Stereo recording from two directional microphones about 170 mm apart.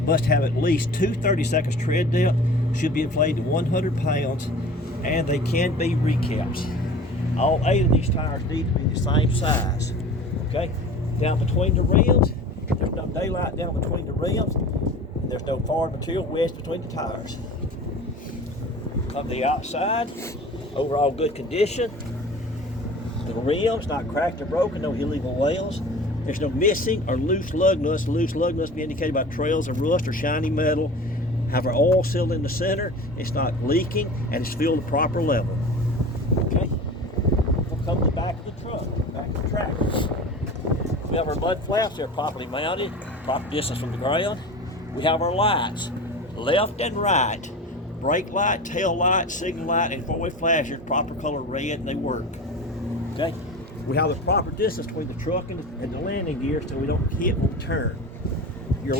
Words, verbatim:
must have at least two thirty seconds tread depth, should be inflated to one hundred pounds, and they can be recaps. All eight of these tires need to be the same size. Okay? Down between the rims, there's no daylight down between the rims, and there's no foreign material wedged between the tires. Come to the outside, overall good condition. The rims not cracked or broken, no illegal whales. There's no missing or loose lug nuts. Loose lug nuts be indicated by trails of rust or shiny metal. Have our oil seal in the center. It's not leaking, and it's filled at the proper level. Okay? We'll come to the back of the truck, back of the tractor. We have our mud flaps. They're properly mounted, proper distance from the ground. We have our lights, left and right. Brake light, tail light, signal light, and four-way flashers, proper color red, and they work. Okay? We have the proper distance between the truck and the, and the landing gear so we don't hit or turn. Your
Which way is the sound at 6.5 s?
60° left (ahead or behind).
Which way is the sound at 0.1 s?
55° left (ahead or behind).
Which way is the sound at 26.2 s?
55° left (ahead or behind).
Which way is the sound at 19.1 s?
40° left (ahead or behind).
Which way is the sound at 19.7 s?
40° left (ahead or behind).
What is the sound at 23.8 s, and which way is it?
Speech, 20° left (ahead or behind).